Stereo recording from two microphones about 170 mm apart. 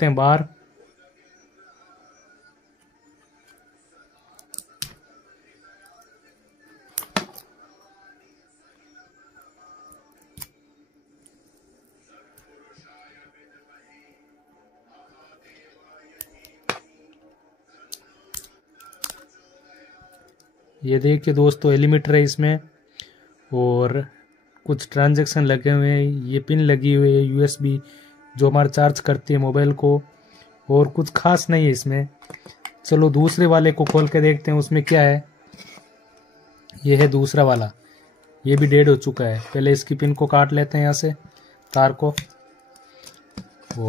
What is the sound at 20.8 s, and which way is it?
Speech, 30° left (ahead or behind).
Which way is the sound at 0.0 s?
25° left (ahead or behind).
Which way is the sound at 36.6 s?
30° left (ahead or behind).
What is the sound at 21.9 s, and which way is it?
Speech, 30° left (ahead or behind).